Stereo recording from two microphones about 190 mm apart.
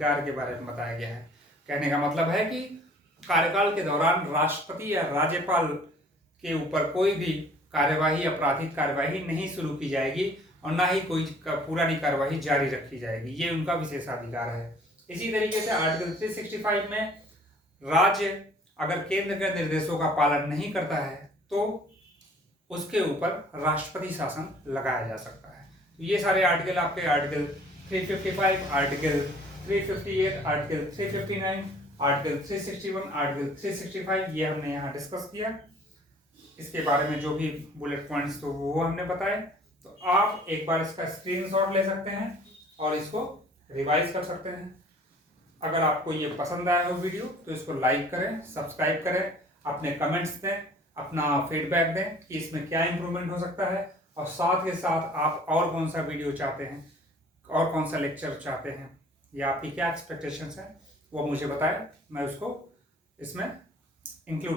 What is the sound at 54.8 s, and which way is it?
Speech, 5° right (ahead or behind).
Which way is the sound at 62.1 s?
10° right (ahead or behind).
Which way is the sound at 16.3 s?
10° right (ahead or behind).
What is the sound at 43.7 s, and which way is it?
A man's voice, 30° right (ahead or behind).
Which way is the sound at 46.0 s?
15° right (ahead or behind).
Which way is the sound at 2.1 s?
Centre (ahead or behind).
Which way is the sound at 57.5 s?
10° right (ahead or behind).